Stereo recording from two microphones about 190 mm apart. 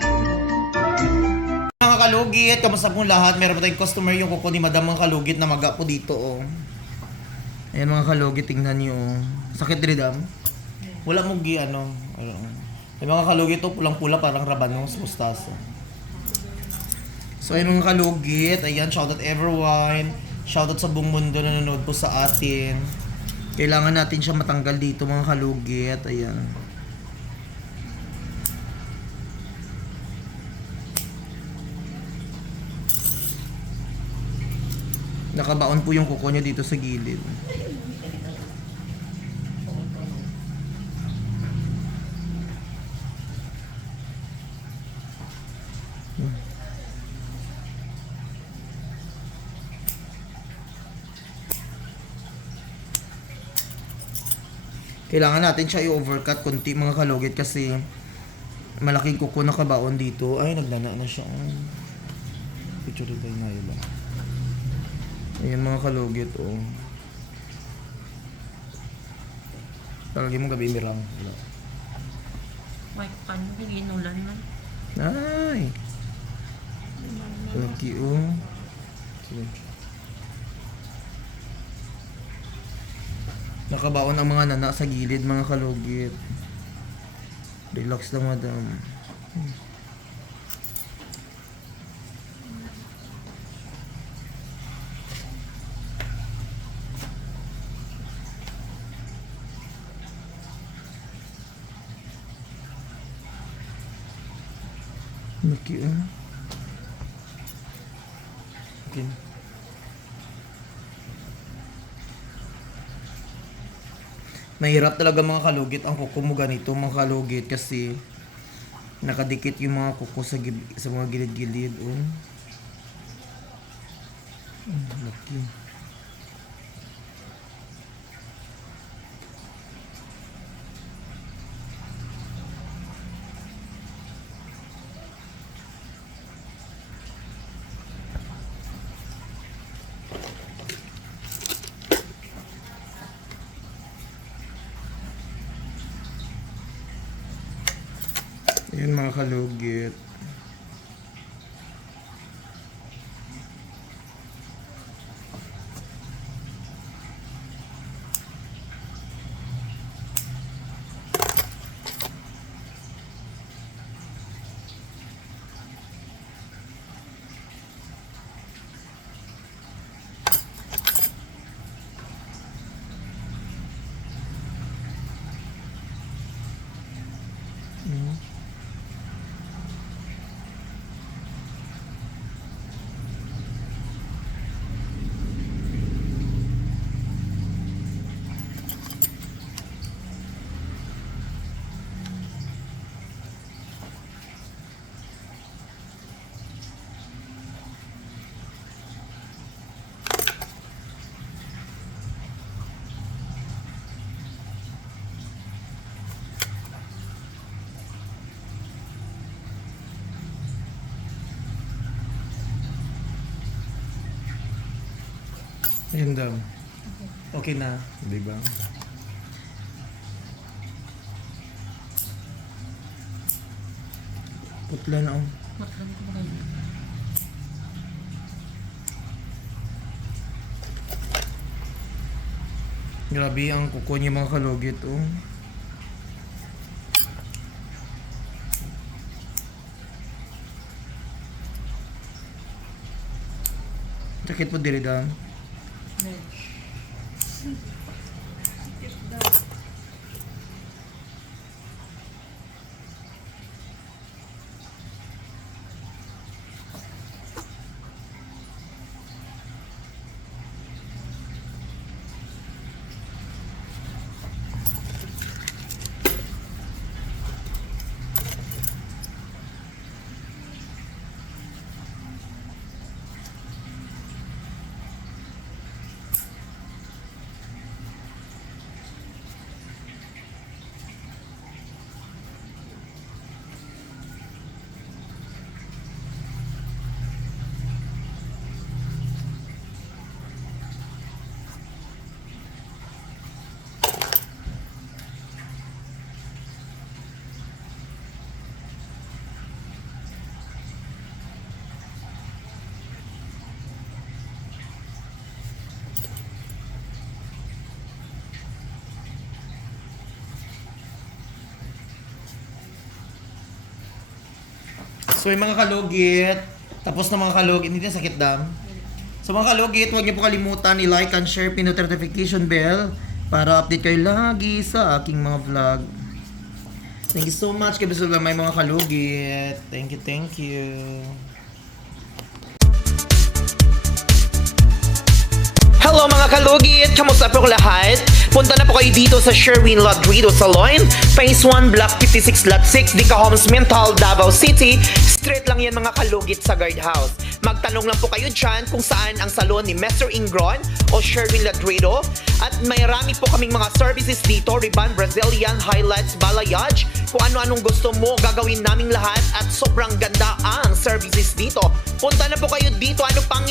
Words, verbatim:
Mga kalugit, kamusta pong lahat? Meron pa tayong customer yung kuko ni Madam mga kalugit na maga po dito oh. Ayan mga kalugit, tingnan nyo oh. Sakit rin dam? Wala mong gi ano. Yung mga kalugit to pulang-pula parang rabanos, mustasa. So ayun mga kalugit, ayan, shoutout everyone. Shoutout sa buong mundo na nanonood po sa atin. Kailangan natin siya matanggal dito mga kalugit, ayan. Nakabaon po yung kuko niya dito sa gilid. Kailangan natin siya i-overcut konti mga kalugit kasi malaking kuko na kabaon dito. Ay, naglana na siya. Picture tayo na yun. Ayan mga kalugit, oh. Talagay mo gabi mirang. Wait, paano ginulan man? Ay! Lagi, oh. Sige. Nakabaon ang mga nana sa gilid, mga kalugit. Relax lang, madam. Hmm. Laki ah. Okay. Mahirap talaga mga kalugit ang kuko mo ganito mga kalugit kasi nakadikit yung mga kuko sa, sa mga gilid-gilid. Oh. Laki. Ayan mga kalugit. Mm. Ayun daw. Okay na, di ba? Putla na oh. Grabe ang kuko niya mga kalugit oh. Sakit po dili daw. So yung mga kalugit, tapos na mga kalugit, hindi na sakit dam. So mga kalugit, huwag niyo po kalimutan i-like and share, pindutin notification bell para update kayo lagi sa aking mga vlog. Thank you so much, kabisol ba may mga kalugit. Thank you, thank you. Hello mga kalugit! Kamusta po lahat? Punta na po kayo dito sa Sherwin Rodrigo Salon, Phase one, Block fifty-six, Lot six, Dica Homes, Mental, Davao City. Straight lang yan mga kalugit sa guardhouse. Magtanong lang po kayo dyan kung saan ang salon ni Mister Ingron o Sherwin Rodrigo. At mayroon po kaming mga services dito, Ribbon, Brazilian, highlights, balayage. Kung ano-anong gusto mo, gagawin naming lahat at sobrang ganda ang services dito. Punta na po kayo dito, ano pang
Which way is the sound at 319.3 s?
40° left (ahead or behind).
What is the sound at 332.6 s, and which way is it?
Music, centre (ahead or behind).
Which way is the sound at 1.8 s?
35° left (ahead or behind).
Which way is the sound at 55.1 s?
55° left (ahead or behind).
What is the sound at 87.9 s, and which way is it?
Speech, 60° left (ahead or behind).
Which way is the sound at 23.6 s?
60° left (ahead or behind).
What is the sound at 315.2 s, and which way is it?
Speech, 40° left (ahead or behind).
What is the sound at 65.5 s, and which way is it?
Speech, 60° left (ahead or behind).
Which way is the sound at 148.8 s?
60° left (ahead or behind).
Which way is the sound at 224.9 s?
65° left (ahead or behind).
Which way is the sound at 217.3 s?
50° left (ahead or behind).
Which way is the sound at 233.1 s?
50° left (ahead or behind).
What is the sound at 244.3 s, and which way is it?
Speech, 70° left (ahead or behind).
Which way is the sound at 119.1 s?
55° left (ahead or behind).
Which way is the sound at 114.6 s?
55° left (ahead or behind).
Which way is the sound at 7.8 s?
70° left (ahead or behind).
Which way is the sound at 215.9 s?
55° left (ahead or behind).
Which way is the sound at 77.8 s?
70° left (ahead or behind).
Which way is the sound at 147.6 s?
25° left (ahead or behind).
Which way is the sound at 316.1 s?
45° left (ahead or behind).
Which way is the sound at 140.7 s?
60° left (ahead or behind).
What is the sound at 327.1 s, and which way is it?
Speech, 70° left (ahead or behind).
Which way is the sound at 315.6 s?
60° left (ahead or behind).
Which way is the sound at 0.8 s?
Centre (ahead or behind).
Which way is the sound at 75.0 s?
60° left (ahead or behind).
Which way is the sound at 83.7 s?
50° left (ahead or behind).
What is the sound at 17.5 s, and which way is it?
Speech, 60° left (ahead or behind).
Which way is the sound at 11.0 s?
45° left (ahead or behind).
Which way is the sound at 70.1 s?
60° left (ahead or behind).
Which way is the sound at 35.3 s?
60° left (ahead or behind).